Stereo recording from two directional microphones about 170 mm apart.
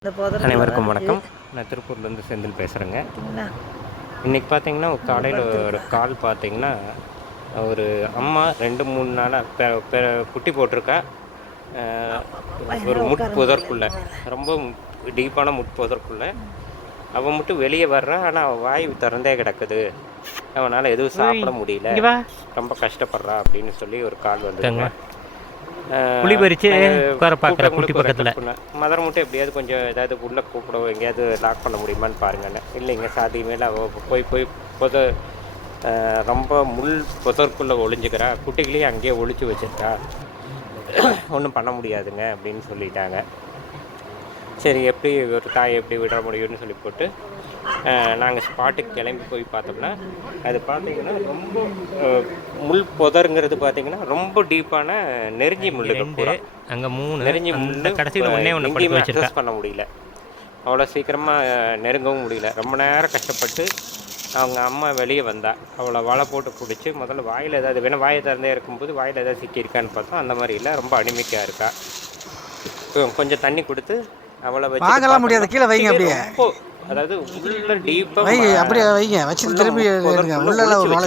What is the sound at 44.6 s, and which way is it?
Speech, 35° left (ahead or behind).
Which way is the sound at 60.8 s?
40° left (ahead or behind).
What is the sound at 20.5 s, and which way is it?
Speech, 40° left (ahead or behind).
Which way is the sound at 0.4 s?
55° left (ahead or behind).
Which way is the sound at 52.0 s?
45° left (ahead or behind).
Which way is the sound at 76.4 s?
40° left (ahead or behind).